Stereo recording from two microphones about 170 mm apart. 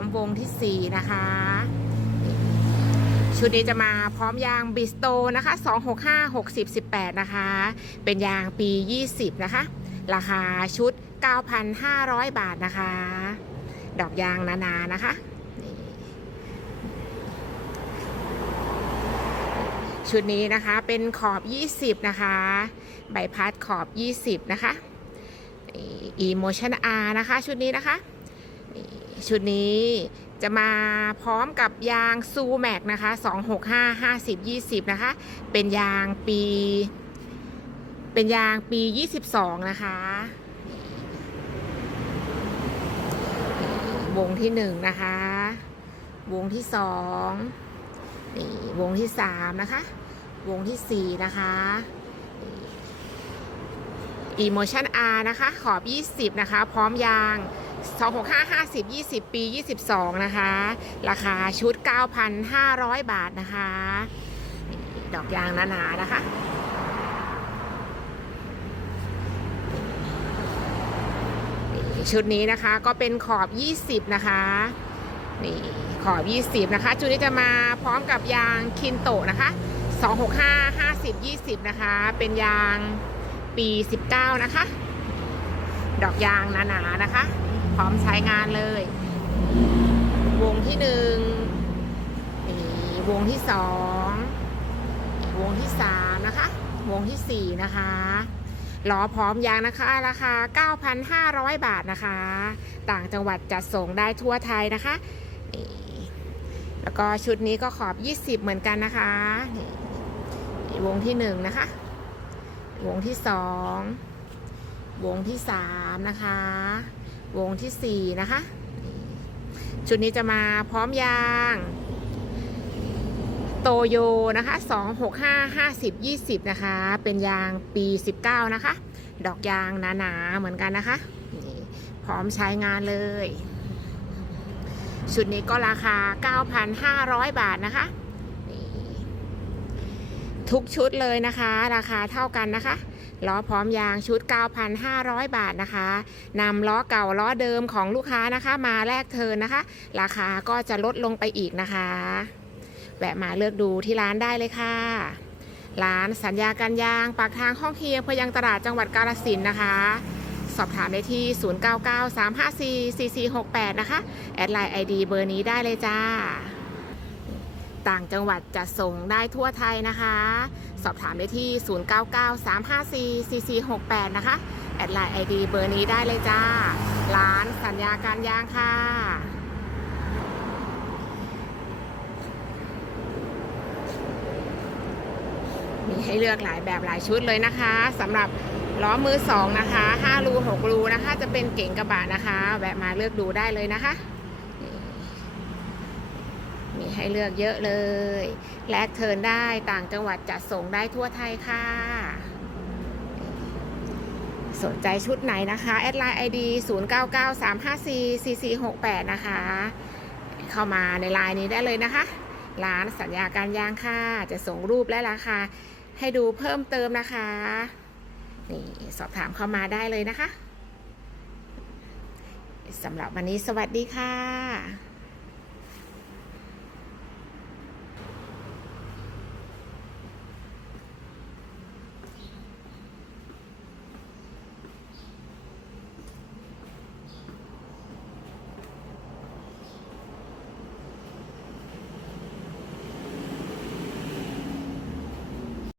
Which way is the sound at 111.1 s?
15° left (ahead or behind).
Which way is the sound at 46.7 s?
20° left (ahead or behind).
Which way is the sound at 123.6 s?
10° right (ahead or behind).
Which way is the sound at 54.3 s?
10° left (ahead or behind).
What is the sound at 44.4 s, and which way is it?
Speech, 10° left (ahead or behind).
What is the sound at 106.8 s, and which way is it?
Speech, 5° left (ahead or behind).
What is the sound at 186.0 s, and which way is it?
Speech, centre (ahead or behind).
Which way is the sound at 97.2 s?
20° left (ahead or behind).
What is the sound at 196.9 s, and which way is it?
Speech, centre (ahead or behind).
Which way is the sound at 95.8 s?
25° left (ahead or behind).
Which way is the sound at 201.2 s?
5° right (ahead or behind).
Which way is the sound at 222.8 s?
Centre (ahead or behind).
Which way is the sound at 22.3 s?
10° left (ahead or behind).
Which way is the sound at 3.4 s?
10° left (ahead or behind).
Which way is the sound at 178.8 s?
15° left (ahead or behind).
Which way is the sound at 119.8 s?
10° left (ahead or behind).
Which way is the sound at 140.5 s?
5° left (ahead or behind).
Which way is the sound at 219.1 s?
5° right (ahead or behind).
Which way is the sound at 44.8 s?
10° left (ahead or behind).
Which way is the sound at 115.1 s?
25° left (ahead or behind).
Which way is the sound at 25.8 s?
Centre (ahead or behind).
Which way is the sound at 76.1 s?
5° right (ahead or behind).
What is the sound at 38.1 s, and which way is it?
A woman's voice, 15° right (ahead or behind).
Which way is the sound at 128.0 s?
10° right (ahead or behind).